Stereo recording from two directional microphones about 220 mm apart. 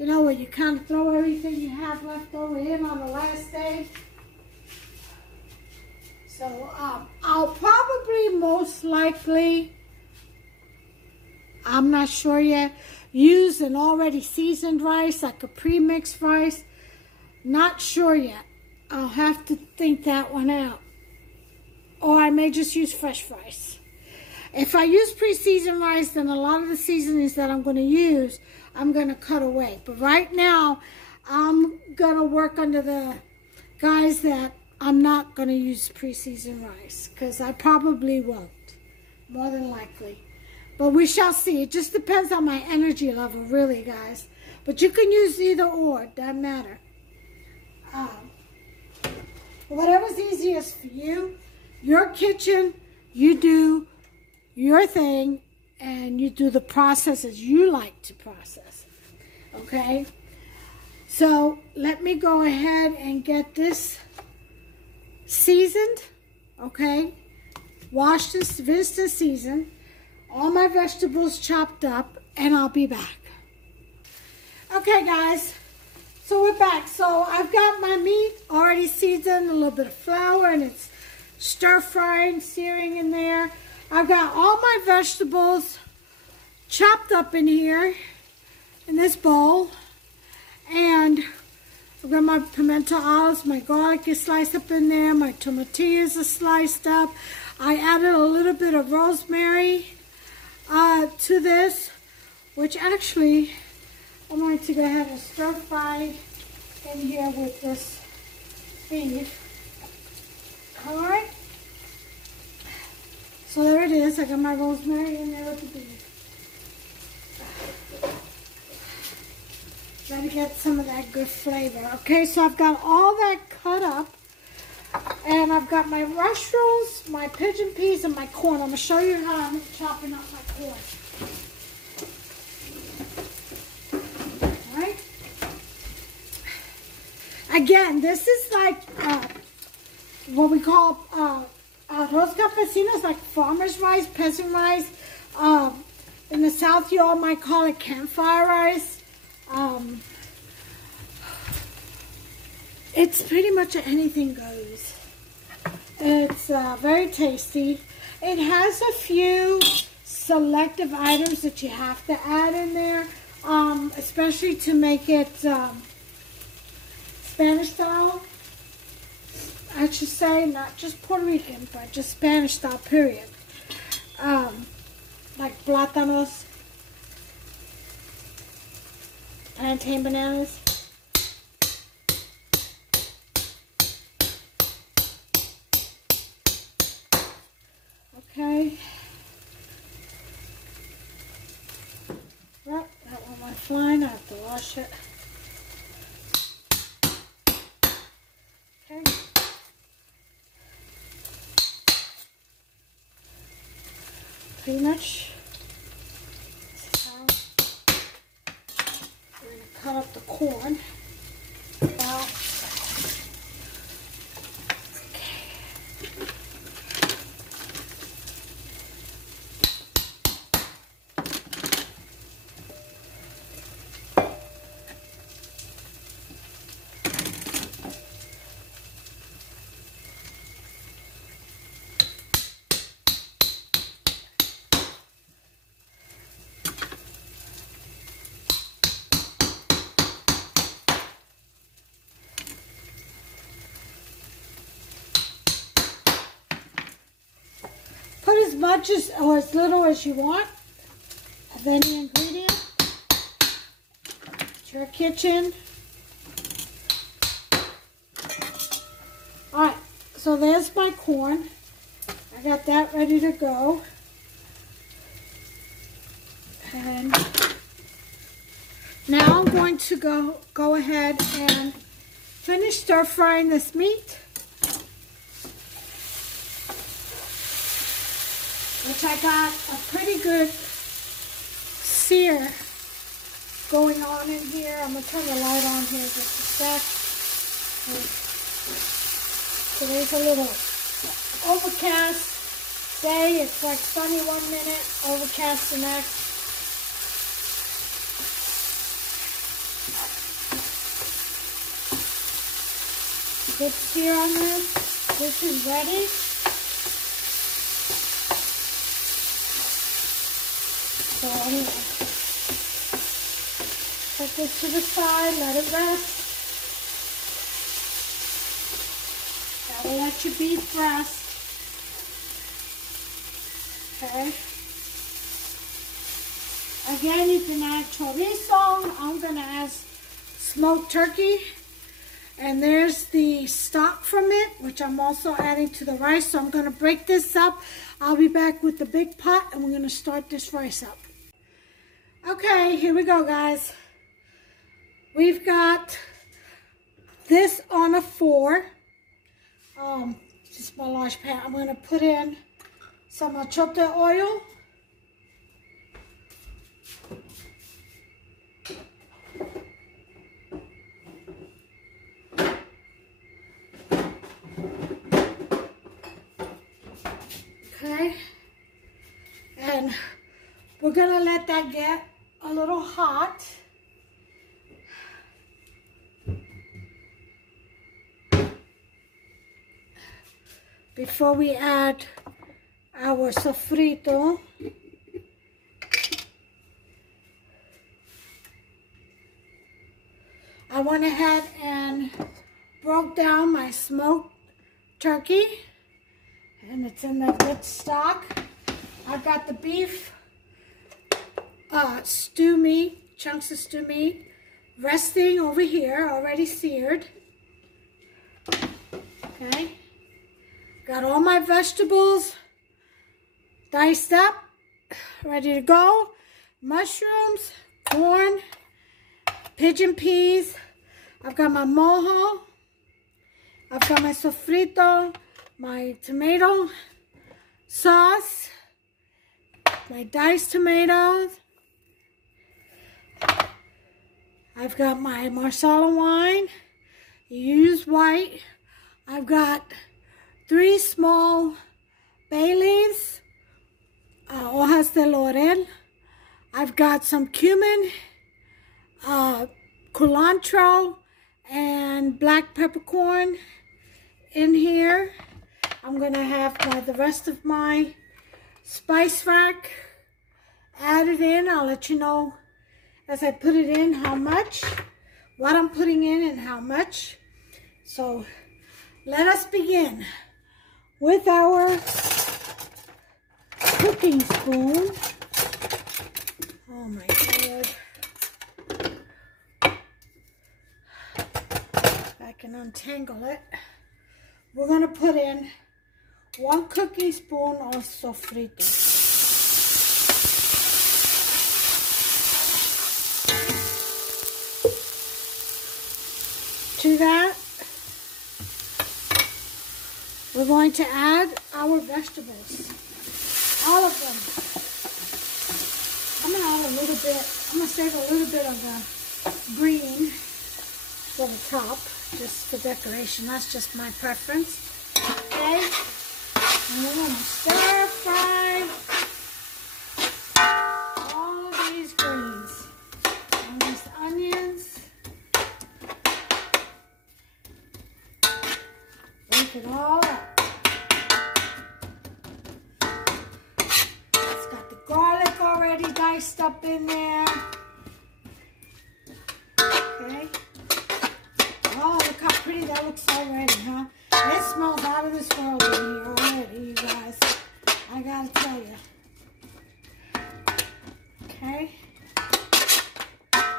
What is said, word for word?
You know, where you kind of throw everything you have left over in on the last day. So um, I'll probably most likely, I'm not sure yet, use an already seasoned rice, like a pre-mixed rice. Not sure yet. I'll have to think that one out. Or I may just use fresh rice. If I use pre-seasoned rice, then a lot of the seasonings that I'm going to use, I'm going to cut away. But right now, I'm going to work under the guys that I'm not going to use pre-seasoned rice. Because I probably won't. More than likely. But we shall see. It just depends on my energy level, really, guys. But you can use either or. It doesn't matter. Um, whatever's easiest for you. Your kitchen, you do your thing, and you do the processes you like to process, okay? So let me go ahead and get this seasoned, okay? Washed and rinsed and seasoned. All my vegetables chopped up, and I'll be back. Okay, guys, so we're back. So I've got my meat already seasoned, a little bit of flour, and it's stir frying, searing in there. I've got all my vegetables chopped up in here in this bowl. And I've got my pimento olives, my garlic is sliced up in there, my tomatillos are sliced up. I added a little bit of rosemary uh, to this, which actually I'm going to go ahead and stir fry in here with this beef. All right. So there it is. I got my rosemary in there with the beef. Let me get some of that good flavor. Okay, so I've got all that cut up. And I've got my mushrooms, my pigeon peas, and my corn. I'm going to show you how I'm chopping up my corn. All right. Again, this is like uh, what we call uh, arroz campesino, like farmer's rice, peasant rice. Um, in the South, you all might call it campfire rice. Um, it's pretty much anything goes. It's uh, very tasty. It has a few selective items that you have to add in there, um, especially to make it um, Spanish style. I should say, not just Puerto Rican, but just Spanish style, period. Um, like plátanos, plantain bananas. Okay. Well, that one went flying. I have to wash it. Okay. Pretty much, this is how we're going to cut up the corn. Well, okay. As much as or as little as you want of any ingredient. It's your kitchen. Alright, so there's my corn. I got that ready to go. And now I'm going to go go ahead and finish stir frying this meat, which I got a pretty good sear going on in here. I'm going to turn the light on here just a sec. Today's a little overcast day. It's like sunny one minute, overcast the next. Hit sear on this. This is ready. So I'm going to set this to the side, let it rest. Gotta let your beef rest. Okay. Again, you can add chorizo. I'm going to add smoked turkey. And there's the stock from it, which I'm also adding to the rice. So I'm going to break this up. I'll be back with the big pot, and we're going to start this rice up. Okay, here we go, guys. We've got this on a four. Um, this is my large pan. I'm going to put in some achote oil. Okay, and we're gonna let that get a little hot. Before we add our sofrito. I went ahead and broke down my smoked turkey. And it's in the good stock. I've got the beef, uh, stew meat, chunks of stew meat, resting over here, already seared. Okay. Got all my vegetables diced up, ready to go. Mushrooms, corn, pigeon peas. I've got my mojo. I've got my sofrito. My tomato sauce, my diced tomatoes. I've got my Marsala wine. You use white. I've got three small bay leaves, uh, hojas de laurel. I've got some cumin, uh, culantro, and black peppercorn in here. I'm going to have my, the rest of my spice rack added in. I'll let you know as I put it in how much, what I'm putting in and how much. So let us begin with our cooking spoon. Oh my God. I can untangle it. We're going to put in one cooking spoon of sofrito. To that, we're going to add our vegetables. All of them. I'm going to add a little bit, I'm going to save a little bit of the green for the top, just for decoration. That's just my preference. Okay. And we're going to stir fry all these greens. And these onions. Break it all up. It's got the garlic already diced up in there. Okay. Oh, look how pretty that looks already, huh? It smells out of this world in here already, you guys. I gotta tell you. Okay.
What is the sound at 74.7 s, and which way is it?
A woman's voice, 50° left (ahead or behind).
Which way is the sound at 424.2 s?
50° left (ahead or behind).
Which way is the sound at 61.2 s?
35° left (ahead or behind).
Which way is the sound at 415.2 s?
50° left (ahead or behind).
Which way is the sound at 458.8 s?
50° left (ahead or behind).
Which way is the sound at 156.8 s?
25° left (ahead or behind).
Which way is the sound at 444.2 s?
50° left (ahead or behind).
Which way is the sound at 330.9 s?
45° left (ahead or behind).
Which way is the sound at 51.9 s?
50° left (ahead or behind).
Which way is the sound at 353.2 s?
45° left (ahead or behind).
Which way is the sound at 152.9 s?
35° left (ahead or behind).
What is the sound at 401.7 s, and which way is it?
A woman's voice, 50° left (ahead or behind).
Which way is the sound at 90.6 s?
50° left (ahead or behind).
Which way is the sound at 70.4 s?
40° left (ahead or behind).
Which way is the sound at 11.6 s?
30° left (ahead or behind).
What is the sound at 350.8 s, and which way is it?
Speech, 45° left (ahead or behind).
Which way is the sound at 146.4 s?
40° left (ahead or behind).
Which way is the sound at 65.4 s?
45° left (ahead or behind).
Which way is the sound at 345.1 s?
50° left (ahead or behind).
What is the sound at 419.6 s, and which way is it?
Speech, 50° left (ahead or behind).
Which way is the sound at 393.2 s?
45° left (ahead or behind).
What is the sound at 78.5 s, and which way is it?
A woman's voice, 55° left (ahead or behind).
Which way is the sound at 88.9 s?
55° left (ahead or behind).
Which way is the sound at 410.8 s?
55° left (ahead or behind).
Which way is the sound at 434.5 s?
50° left (ahead or behind).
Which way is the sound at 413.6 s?
45° left (ahead or behind).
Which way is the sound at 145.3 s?
45° left (ahead or behind).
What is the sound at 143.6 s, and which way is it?
A woman's voice, 40° left (ahead or behind).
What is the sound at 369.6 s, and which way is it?
A woman's voice, 50° left (ahead or behind).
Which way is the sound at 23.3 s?
40° left (ahead or behind).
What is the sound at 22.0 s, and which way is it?
A woman's voice, 35° left (ahead or behind).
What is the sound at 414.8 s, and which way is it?
Cough, 50° left (ahead or behind).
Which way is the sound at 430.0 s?
50° left (ahead or behind).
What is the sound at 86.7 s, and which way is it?
A woman's voice, 50° left (ahead or behind).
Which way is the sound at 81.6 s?
50° left (ahead or behind).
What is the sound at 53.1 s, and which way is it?
A woman's voice, 40° left (ahead or behind).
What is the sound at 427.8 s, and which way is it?
Speech, 50° left (ahead or behind).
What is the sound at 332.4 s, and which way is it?
A woman's voice, 50° left (ahead or behind).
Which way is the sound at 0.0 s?
50° left (ahead or behind).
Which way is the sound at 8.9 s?
35° left (ahead or behind).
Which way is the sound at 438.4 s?
50° left (ahead or behind).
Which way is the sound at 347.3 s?
45° left (ahead or behind).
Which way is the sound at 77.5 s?
35° left (ahead or behind).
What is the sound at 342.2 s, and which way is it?
A woman's voice, 50° left (ahead or behind).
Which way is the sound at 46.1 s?
50° left (ahead or behind).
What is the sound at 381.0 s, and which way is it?
A woman's voice, 45° left (ahead or behind).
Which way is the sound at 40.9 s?
40° left (ahead or behind).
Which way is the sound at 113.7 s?
45° left (ahead or behind).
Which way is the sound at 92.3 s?
50° left (ahead or behind).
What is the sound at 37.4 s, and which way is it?
A woman's voice, 50° left (ahead or behind).